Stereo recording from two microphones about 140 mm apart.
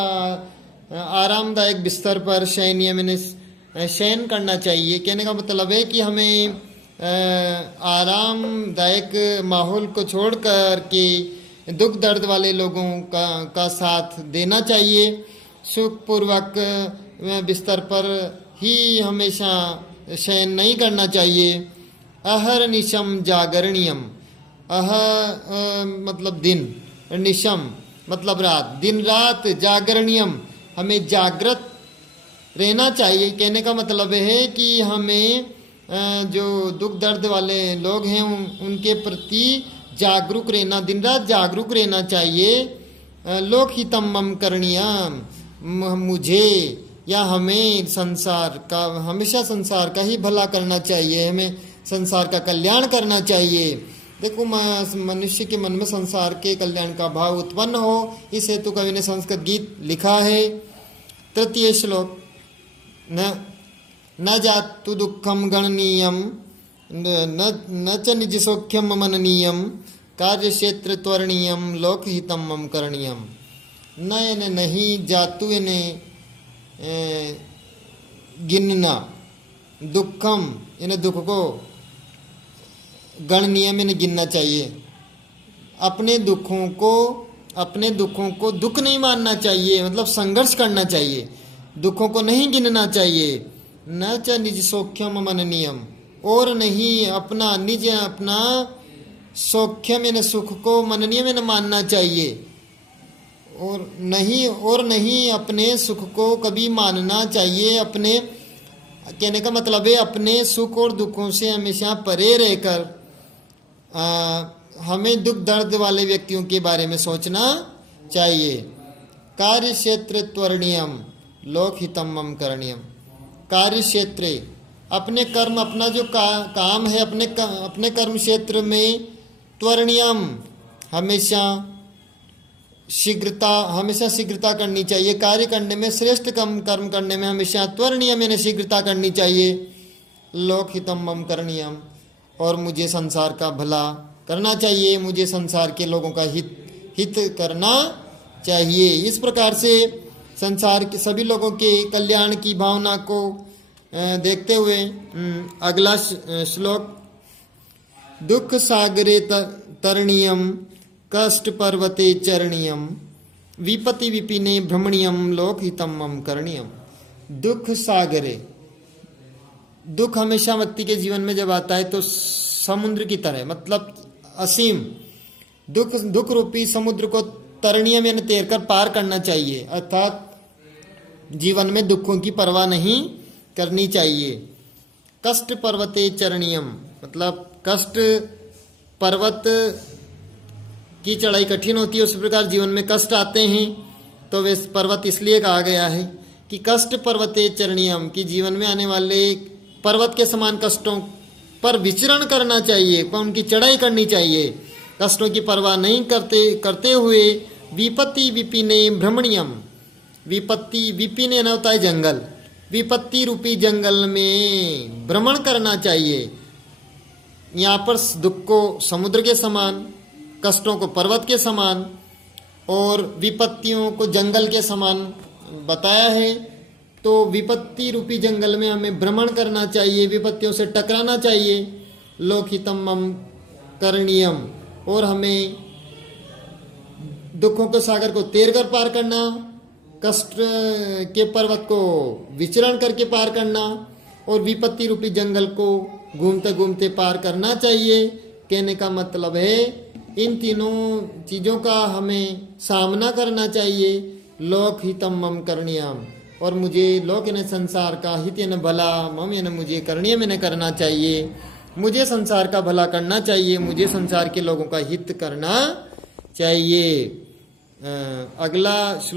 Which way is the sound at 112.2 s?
50° right (ahead or behind).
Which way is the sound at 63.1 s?
55° right (ahead or behind).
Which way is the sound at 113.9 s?
60° right (ahead or behind).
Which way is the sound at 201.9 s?
35° right (ahead or behind).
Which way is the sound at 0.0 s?
60° right (ahead or behind).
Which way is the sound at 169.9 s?
60° right (ahead or behind).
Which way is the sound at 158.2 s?
70° right (ahead or behind).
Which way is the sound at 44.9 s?
60° right (ahead or behind).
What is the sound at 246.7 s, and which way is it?
A man's voice, 45° right (ahead or behind).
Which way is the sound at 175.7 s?
75° right (ahead or behind).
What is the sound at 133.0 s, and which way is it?
A man's voice, 60° right (ahead or behind).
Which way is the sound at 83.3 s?
55° right (ahead or behind).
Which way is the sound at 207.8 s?
40° right (ahead or behind).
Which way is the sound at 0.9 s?
55° right (ahead or behind).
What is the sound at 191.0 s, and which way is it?
A man's voice, 40° right (ahead or behind).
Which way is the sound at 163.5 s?
55° right (ahead or behind).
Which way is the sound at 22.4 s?
60° right (ahead or behind).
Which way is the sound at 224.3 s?
45° right (ahead or behind).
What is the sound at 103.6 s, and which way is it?
A man's voice, 70° right (ahead or behind).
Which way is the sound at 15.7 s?
90° right.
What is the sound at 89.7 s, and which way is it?
A man's voice, 50° right (ahead or behind).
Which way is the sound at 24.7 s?
65° right (ahead or behind).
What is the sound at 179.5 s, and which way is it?
A man's voice, 60° right (ahead or behind).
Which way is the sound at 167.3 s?
70° right (ahead or behind).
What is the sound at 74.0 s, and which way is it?
A man's voice, 65° right (ahead or behind).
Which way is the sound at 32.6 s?
65° right (ahead or behind).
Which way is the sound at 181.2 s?
70° right (ahead or behind).